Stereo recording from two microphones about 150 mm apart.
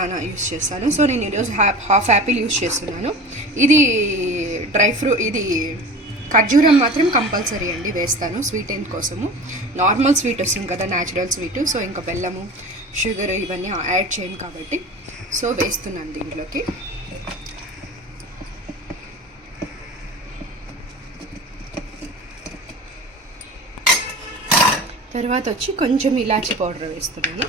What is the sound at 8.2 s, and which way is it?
A woman's voice, 60° right (ahead or behind).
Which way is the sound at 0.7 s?
50° right (ahead or behind).